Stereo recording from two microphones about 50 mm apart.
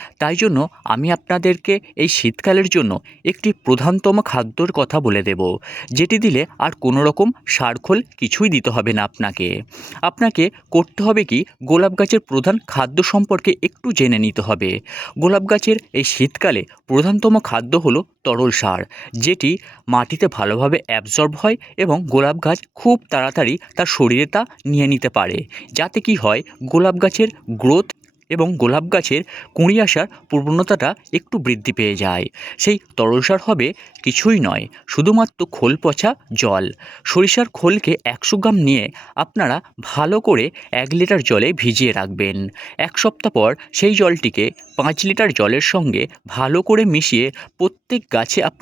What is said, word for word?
তাই জন্য আমি আপনাদেরকে এই শীতকালের জন্য একটি প্রধানতম খাদ্যর কথা বলে দেব, যেটি দিলে আর কোনো রকম সারখোল কিছুই দিতে হবে না আপনাকে। আপনাকে করতে হবে কি, গোলাপ গাছের প্রধান খাদ্য সম্পর্কে একটু জেনে নিতে হবে। গোলাপ গাছের এই শীতকালে প্রধানতম খাদ্য হলো তরল সার, যেটি মাটিতে ভালোভাবে অ্যাবজর্ব হয় এবং গোলাপ গাছ খুব তাড়াতাড়ি তার শরীরে তা নিয়ে নিতে পারে, যাতে কি হয় গোলাপ গাছের গ্রোথ এবং গোলাপ গাছের কুঁড়ি আসার প্রবণতাটা একটু বৃদ্ধি পেয়ে যায়। সেই তরল সার হবে কিছুই নয়, শুধুমাত্র খোল পচা জল। সরিষার খোলকে একশো গ্রাম নিয়ে আপনারা ভালো করে এক লিটার জলে ভিজিয়ে রাখবেন। এক সপ্তাহ পর সেই জলটিকে পাঁচ লিটার জলের সঙ্গে ভালো করে মিশিয়ে প্রত্যেক গাছে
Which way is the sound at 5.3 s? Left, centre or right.
Left.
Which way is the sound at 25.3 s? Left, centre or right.
Left.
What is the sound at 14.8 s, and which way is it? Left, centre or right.
Speech, left.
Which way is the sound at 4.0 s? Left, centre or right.
Left.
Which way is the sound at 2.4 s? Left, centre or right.
Centre.